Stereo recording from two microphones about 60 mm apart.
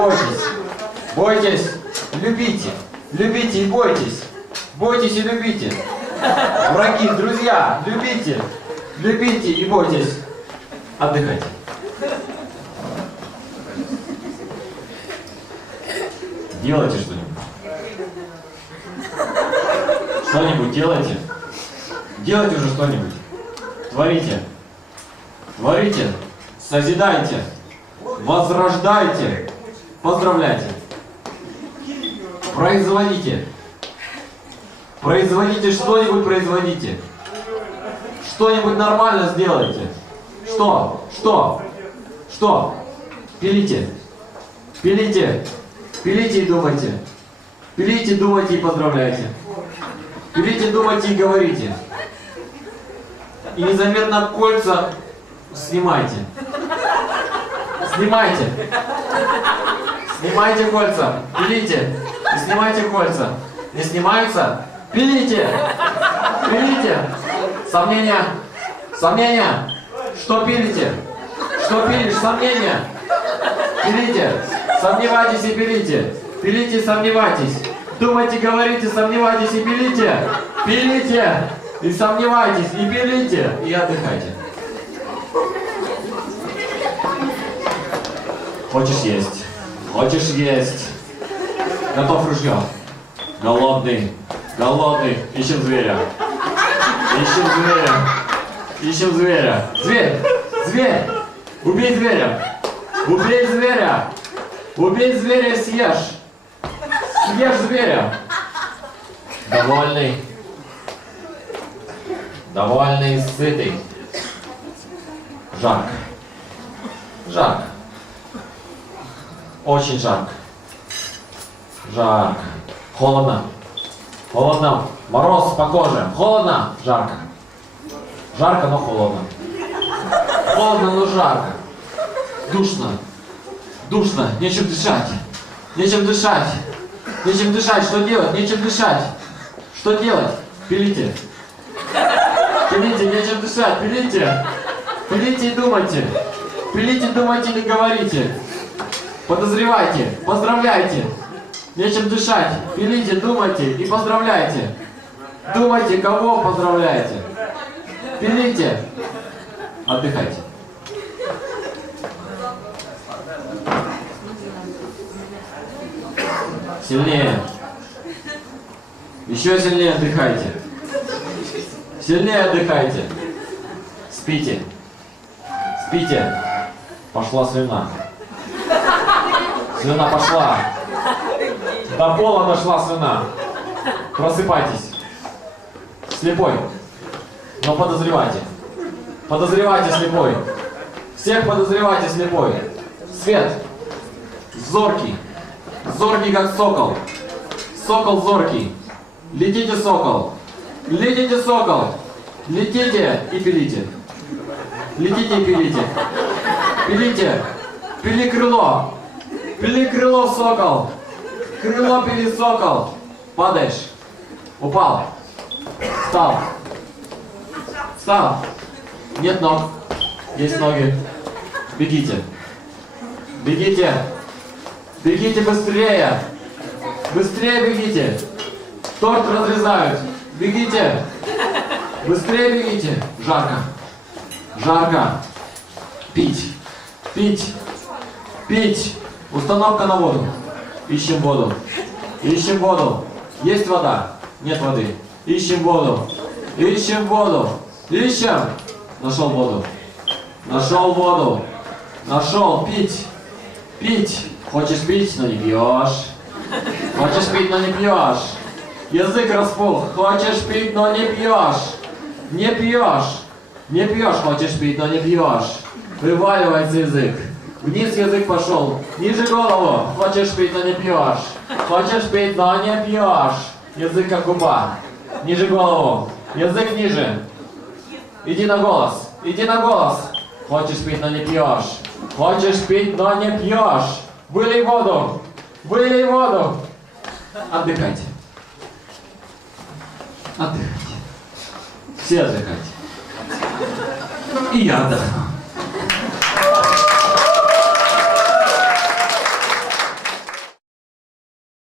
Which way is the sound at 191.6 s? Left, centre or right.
Centre.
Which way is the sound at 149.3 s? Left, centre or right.
Centre.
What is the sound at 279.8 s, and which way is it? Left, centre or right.
Speech, centre.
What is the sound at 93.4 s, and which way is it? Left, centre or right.
A man's voice, centre.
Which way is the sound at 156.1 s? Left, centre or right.
Centre.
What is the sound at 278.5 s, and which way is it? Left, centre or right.
A man's voice, centre.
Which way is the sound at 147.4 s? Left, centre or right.
Left.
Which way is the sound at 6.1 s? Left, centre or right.
Centre.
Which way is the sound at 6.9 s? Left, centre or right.
Centre.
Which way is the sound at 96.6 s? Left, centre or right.
Centre.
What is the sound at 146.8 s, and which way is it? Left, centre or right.
Speech, centre.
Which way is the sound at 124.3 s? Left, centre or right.
Centre.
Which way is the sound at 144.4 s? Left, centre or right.
Centre.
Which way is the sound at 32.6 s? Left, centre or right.
Centre.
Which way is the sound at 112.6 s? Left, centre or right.
Centre.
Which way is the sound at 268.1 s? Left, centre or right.
Centre.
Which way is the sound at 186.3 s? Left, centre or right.
Centre.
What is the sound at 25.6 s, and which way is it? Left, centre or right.
A man's voice, centre.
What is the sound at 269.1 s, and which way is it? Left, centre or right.
A man's voice, left.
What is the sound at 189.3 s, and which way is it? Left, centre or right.
A man's voice, centre.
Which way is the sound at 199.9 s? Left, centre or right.
Centre.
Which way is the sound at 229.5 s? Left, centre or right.
Centre.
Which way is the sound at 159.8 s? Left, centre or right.
Centre.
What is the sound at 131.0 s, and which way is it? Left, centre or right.
Speech, centre.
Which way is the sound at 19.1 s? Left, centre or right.
Right.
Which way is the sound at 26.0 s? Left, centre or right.
Centre.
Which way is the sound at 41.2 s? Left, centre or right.
Centre.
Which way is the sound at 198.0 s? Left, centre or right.
Centre.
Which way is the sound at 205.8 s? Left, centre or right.
Centre.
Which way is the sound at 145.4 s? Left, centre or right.
Centre.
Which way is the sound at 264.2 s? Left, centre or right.
Centre.